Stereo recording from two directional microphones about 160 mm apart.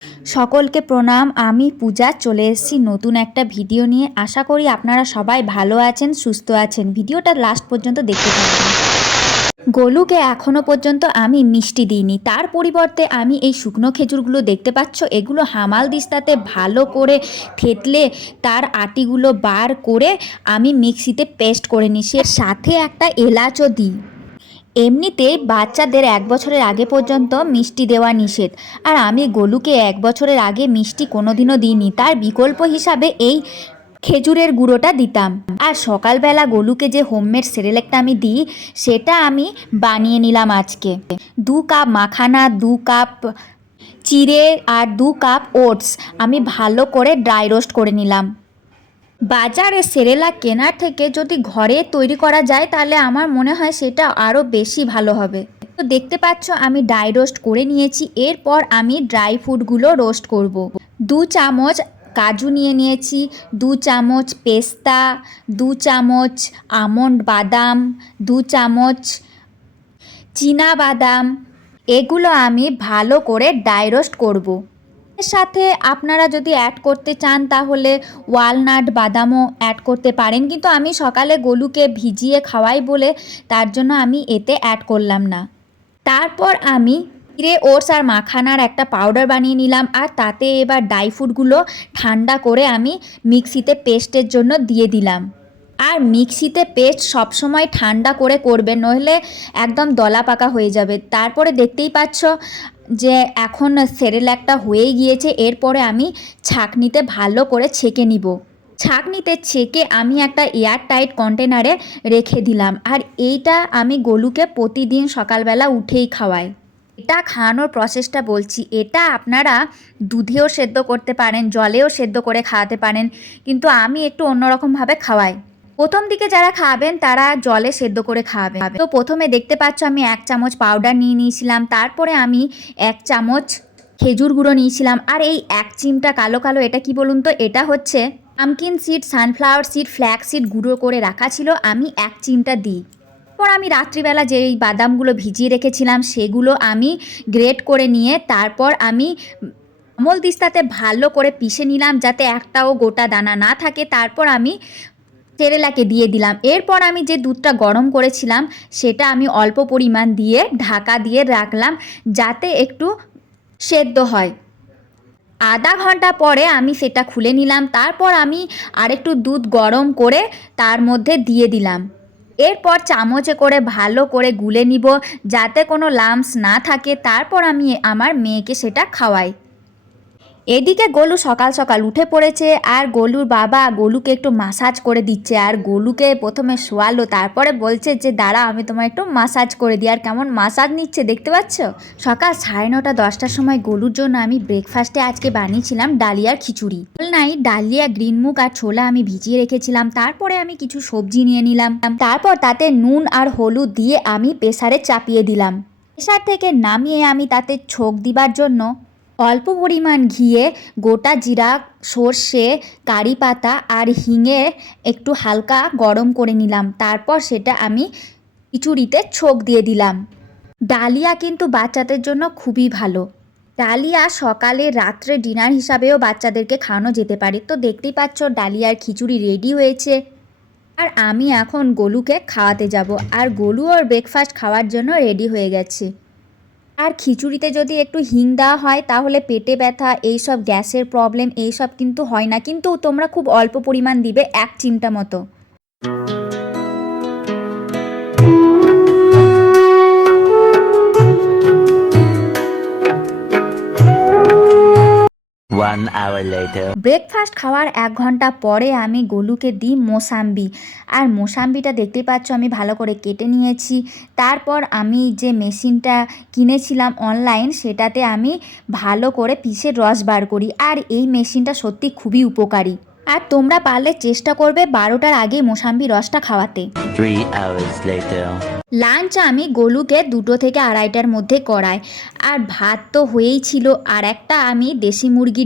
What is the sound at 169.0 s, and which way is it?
A woman's voice, 15° left (ahead or behind).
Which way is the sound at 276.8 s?
Centre (ahead or behind).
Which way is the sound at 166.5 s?
20° left (ahead or behind).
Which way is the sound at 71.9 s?
25° left (ahead or behind).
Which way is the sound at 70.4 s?
30° left (ahead or behind).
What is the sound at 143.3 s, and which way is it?
A woman's voice, 20° left (ahead or behind).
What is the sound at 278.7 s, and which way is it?
Speech, 30° left (ahead or behind).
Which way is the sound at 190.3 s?
20° left (ahead or behind).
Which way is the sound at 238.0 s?
20° left (ahead or behind).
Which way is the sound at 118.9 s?
20° left (ahead or behind).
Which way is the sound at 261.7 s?
15° left (ahead or behind).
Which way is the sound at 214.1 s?
25° left (ahead or behind).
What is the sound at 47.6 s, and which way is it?
A woman's voice, 20° left (ahead or behind).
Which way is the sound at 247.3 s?
Centre (ahead or behind).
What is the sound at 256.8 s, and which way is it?
A woman's voice, 15° left (ahead or behind).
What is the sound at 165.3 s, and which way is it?
A woman's voice, 30° left (ahead or behind).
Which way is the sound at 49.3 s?
35° left (ahead or behind).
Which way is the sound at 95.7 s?
35° left (ahead or behind).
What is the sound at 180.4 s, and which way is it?
A woman's voice, 25° left (ahead or behind).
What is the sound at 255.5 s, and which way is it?
Speech, centre (ahead or behind).